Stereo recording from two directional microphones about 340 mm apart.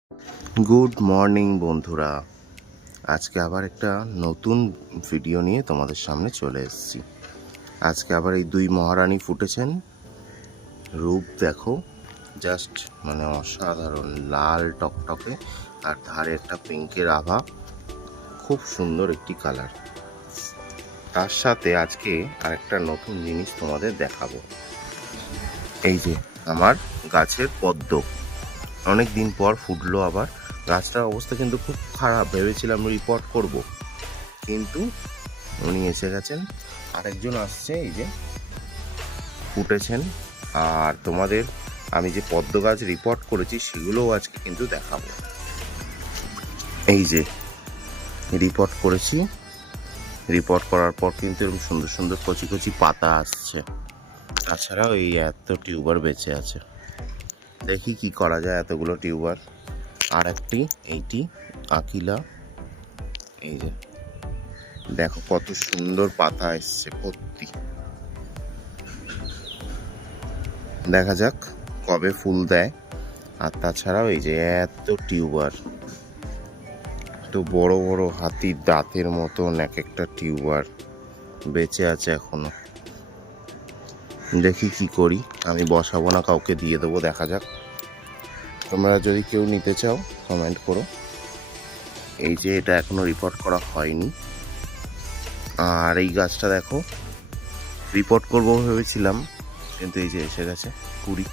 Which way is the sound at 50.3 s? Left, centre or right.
Centre.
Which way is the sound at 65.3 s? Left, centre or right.
Centre.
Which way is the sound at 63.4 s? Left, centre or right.
Centre.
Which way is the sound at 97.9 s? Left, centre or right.
Centre.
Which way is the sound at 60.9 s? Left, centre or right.
Centre.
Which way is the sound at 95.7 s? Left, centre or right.
Centre.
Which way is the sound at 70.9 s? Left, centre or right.
Centre.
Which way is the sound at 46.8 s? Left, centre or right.
Centre.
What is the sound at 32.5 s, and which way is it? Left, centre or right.
Speech, centre.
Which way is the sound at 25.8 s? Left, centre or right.
Centre.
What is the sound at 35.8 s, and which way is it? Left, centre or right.
Speech, centre.